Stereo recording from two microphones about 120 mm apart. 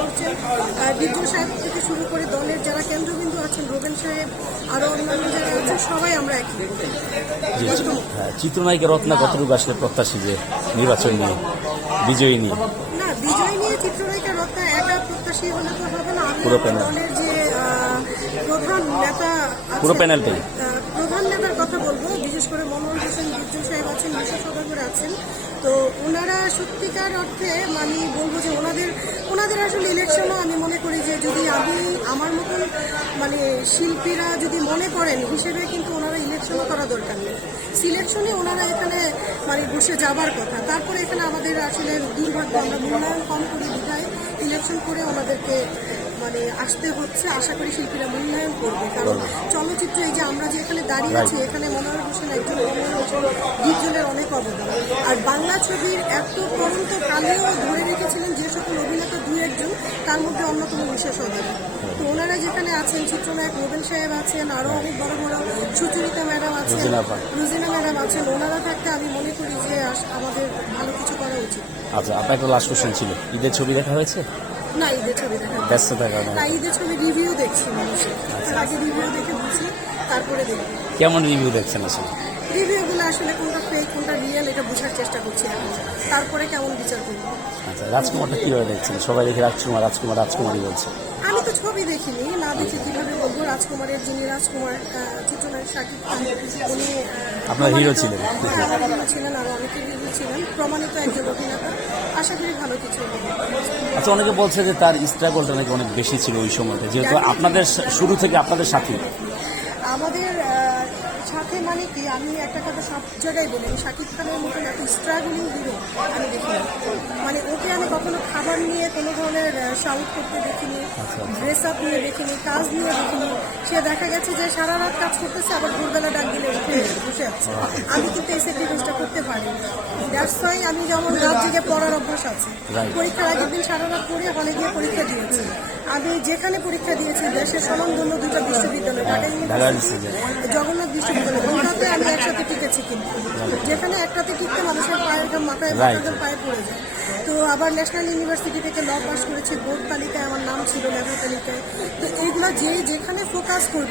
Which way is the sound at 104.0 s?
35° right (ahead or behind).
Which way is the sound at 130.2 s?
25° right (ahead or behind).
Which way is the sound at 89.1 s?
25° right (ahead or behind).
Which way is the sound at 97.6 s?
30° right (ahead or behind).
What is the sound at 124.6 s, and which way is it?
Speech, 20° right (ahead or behind).